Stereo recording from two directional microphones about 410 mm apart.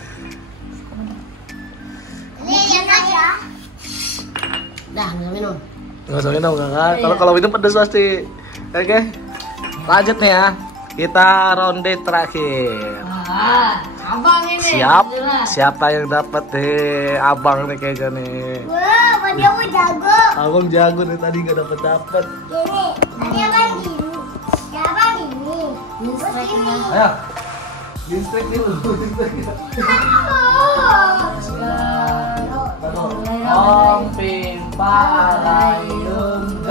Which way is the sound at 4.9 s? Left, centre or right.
Centre.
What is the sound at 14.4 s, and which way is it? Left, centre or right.
A woman's voice, centre.